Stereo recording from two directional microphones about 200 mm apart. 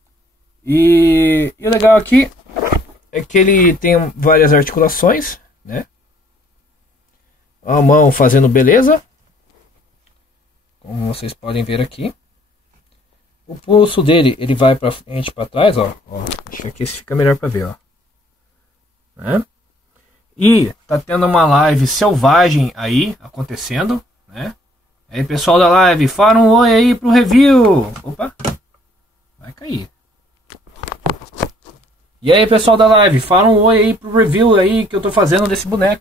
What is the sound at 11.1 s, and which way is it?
Speech, 30° left (ahead or behind).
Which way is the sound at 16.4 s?
40° left (ahead or behind).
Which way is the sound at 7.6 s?
40° left (ahead or behind).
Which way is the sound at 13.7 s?
25° left (ahead or behind).